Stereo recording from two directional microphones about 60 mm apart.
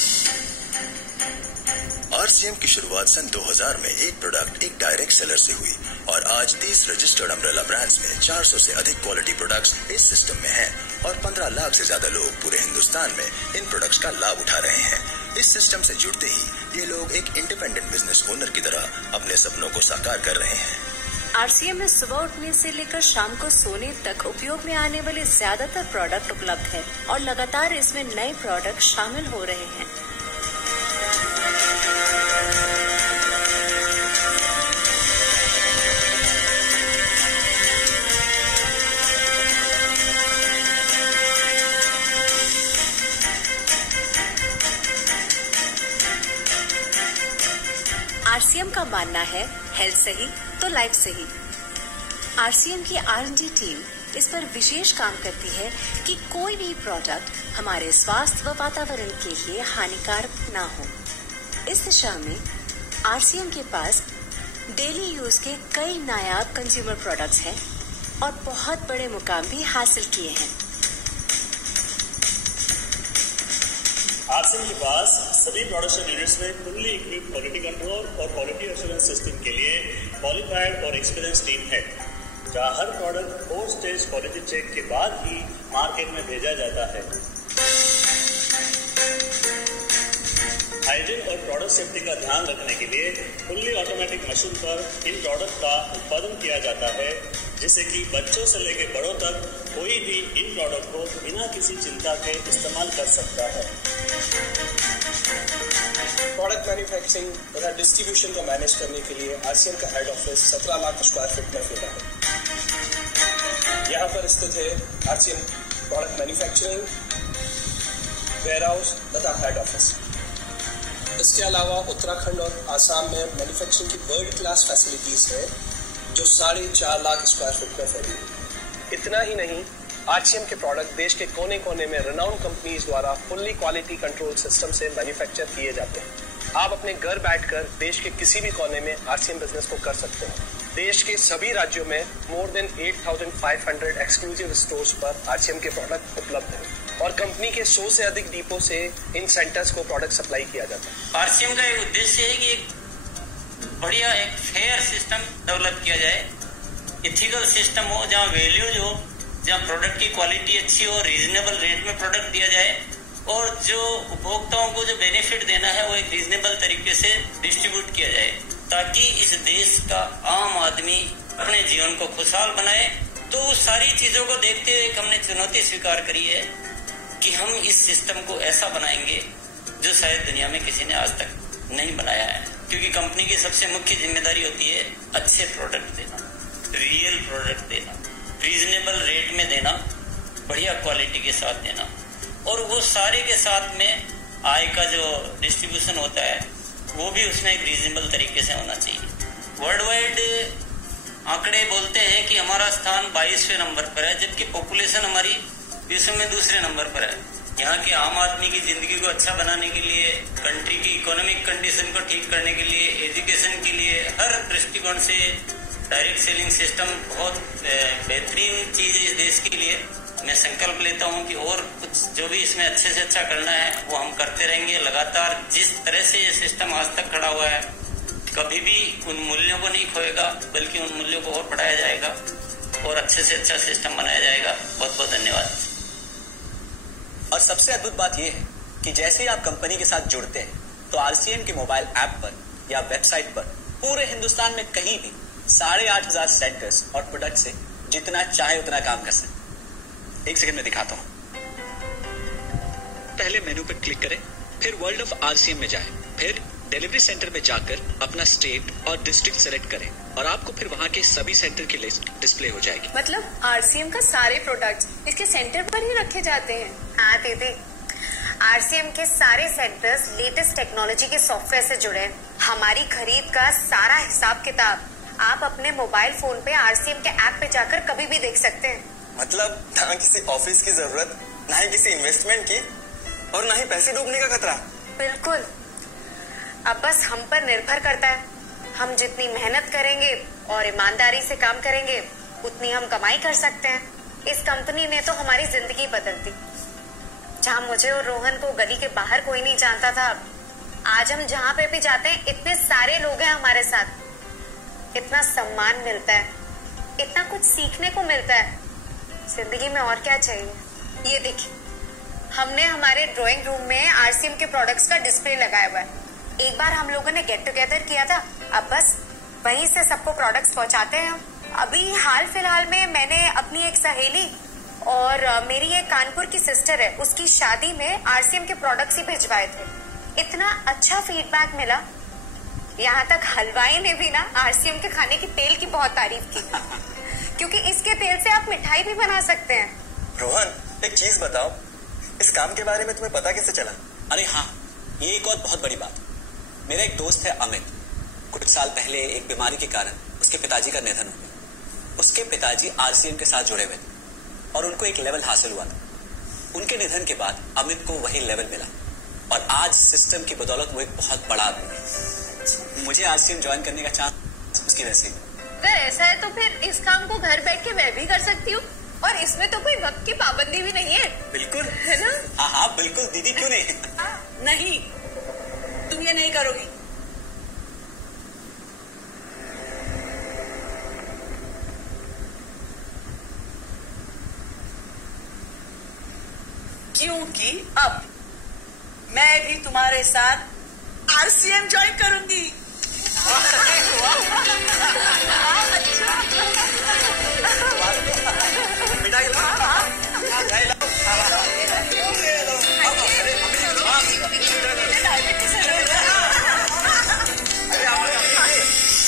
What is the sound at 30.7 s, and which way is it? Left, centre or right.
Music, left.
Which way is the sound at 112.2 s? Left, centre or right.
Left.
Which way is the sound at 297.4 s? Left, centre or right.
Left.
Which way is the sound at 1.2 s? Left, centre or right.
Left.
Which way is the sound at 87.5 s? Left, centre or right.
Left.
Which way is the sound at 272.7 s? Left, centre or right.
Left.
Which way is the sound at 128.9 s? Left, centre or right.
Left.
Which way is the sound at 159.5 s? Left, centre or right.
Left.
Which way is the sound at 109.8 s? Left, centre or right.
Left.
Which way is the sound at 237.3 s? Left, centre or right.
Left.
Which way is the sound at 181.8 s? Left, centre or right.
Left.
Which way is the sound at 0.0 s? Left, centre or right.
Left.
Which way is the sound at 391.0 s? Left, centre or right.
Left.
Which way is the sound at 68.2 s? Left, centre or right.
Left.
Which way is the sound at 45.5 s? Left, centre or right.
Left.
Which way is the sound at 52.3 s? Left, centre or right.
Left.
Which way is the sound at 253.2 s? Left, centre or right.
Left.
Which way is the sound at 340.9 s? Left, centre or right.
Left.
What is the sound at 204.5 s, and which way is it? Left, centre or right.
A man's voice, left.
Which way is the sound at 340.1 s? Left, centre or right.
Left.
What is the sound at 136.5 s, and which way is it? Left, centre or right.
Speech, left.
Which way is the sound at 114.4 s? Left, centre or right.
Left.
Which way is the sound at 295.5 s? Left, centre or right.
Left.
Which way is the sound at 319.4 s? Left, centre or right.
Left.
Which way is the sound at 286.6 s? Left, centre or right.
Left.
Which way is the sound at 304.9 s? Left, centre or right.
Left.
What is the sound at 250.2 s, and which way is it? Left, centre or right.
A man's voice, left.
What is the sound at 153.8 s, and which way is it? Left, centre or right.
Speech, left.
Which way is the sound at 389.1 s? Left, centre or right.
Left.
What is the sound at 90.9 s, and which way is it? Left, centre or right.
A man's voice, left.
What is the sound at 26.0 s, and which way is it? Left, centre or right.
A woman's voice, left.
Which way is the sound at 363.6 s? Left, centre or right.
Left.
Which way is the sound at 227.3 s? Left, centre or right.
Left.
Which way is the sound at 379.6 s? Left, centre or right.
Left.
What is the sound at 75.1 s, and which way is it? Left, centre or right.
A man's voice, left.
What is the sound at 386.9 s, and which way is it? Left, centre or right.
A woman's voice, left.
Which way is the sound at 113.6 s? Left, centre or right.
Left.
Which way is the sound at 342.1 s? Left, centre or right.
Left.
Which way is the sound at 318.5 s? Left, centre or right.
Left.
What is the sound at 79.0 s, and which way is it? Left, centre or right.
A man's voice, left.